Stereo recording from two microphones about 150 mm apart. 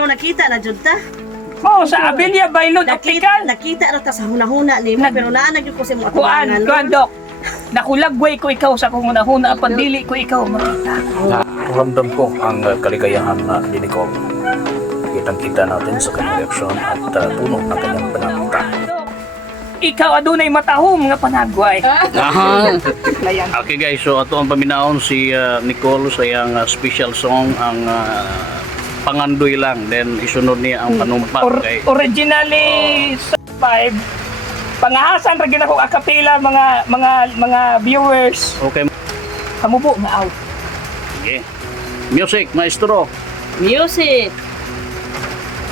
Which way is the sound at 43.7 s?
90° left.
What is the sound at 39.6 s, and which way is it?
Speech, 30° left (ahead or behind).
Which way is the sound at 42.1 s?
20° right (ahead or behind).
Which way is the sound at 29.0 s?
10° left (ahead or behind).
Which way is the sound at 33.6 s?
30° left (ahead or behind).